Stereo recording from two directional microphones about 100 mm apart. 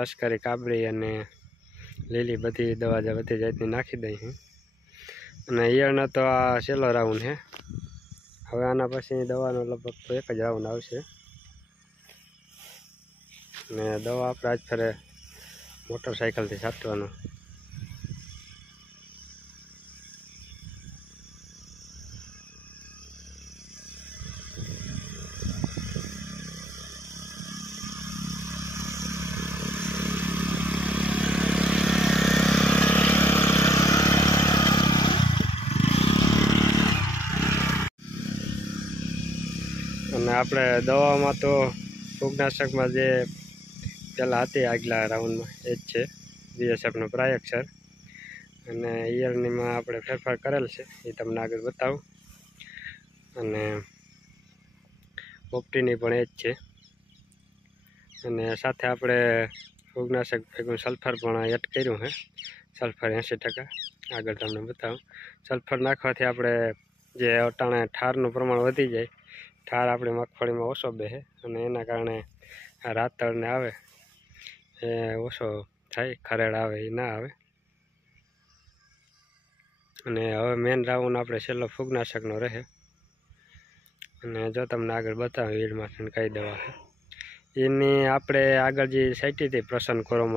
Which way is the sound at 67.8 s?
15° right (ahead or behind).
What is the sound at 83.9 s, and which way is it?
Speech, 15° right (ahead or behind).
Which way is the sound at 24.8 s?
20° right (ahead or behind).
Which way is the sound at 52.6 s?
15° right (ahead or behind).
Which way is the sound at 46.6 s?
10° right (ahead or behind).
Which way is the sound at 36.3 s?
35° left (ahead or behind).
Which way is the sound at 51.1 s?
10° left (ahead or behind).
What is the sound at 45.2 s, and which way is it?
Speech, 20° right (ahead or behind).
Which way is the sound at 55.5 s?
Centre (ahead or behind).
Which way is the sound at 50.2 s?
25° right (ahead or behind).